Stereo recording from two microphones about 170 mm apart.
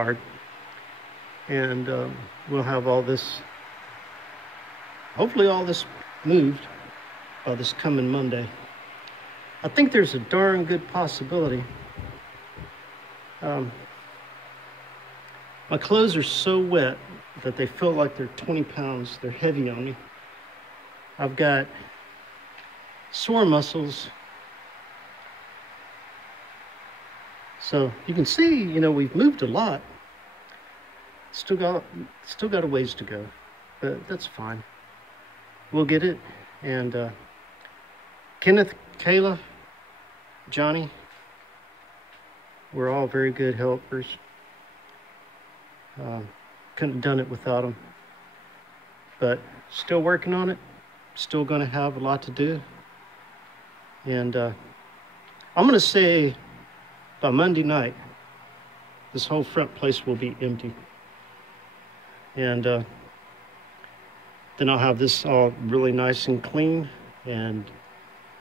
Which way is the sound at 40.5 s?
25° right (ahead or behind).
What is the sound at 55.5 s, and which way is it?
Speech, 20° right (ahead or behind).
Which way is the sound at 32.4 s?
25° right (ahead or behind).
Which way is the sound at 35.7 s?
10° right (ahead or behind).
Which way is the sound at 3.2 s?
10° right (ahead or behind).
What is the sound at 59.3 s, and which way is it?
Speech, 35° right (ahead or behind).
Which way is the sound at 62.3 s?
30° right (ahead or behind).